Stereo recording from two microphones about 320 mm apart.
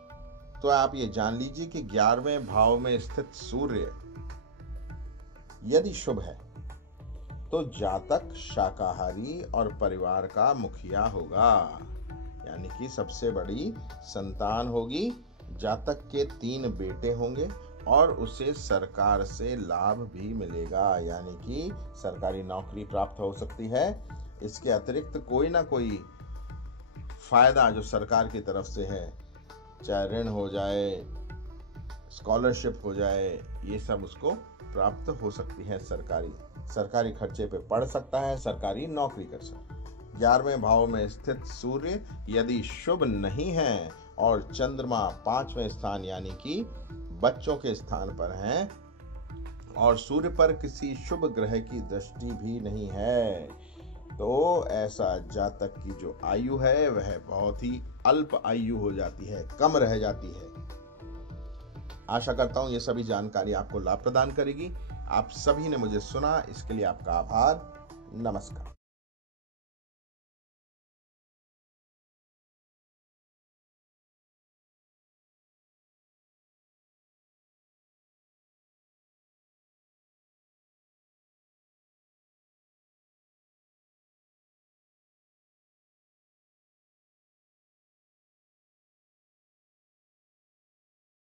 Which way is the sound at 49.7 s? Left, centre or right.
Right.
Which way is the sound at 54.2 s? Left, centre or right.
Centre.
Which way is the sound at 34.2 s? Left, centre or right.
Right.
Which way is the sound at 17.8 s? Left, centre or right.
Right.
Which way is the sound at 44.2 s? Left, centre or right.
Centre.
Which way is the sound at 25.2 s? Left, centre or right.
Left.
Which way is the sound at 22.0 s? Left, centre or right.
Centre.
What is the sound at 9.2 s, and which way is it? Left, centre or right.
Speech, left.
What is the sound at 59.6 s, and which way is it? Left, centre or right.
Speech, centre.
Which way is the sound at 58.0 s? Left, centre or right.
Left.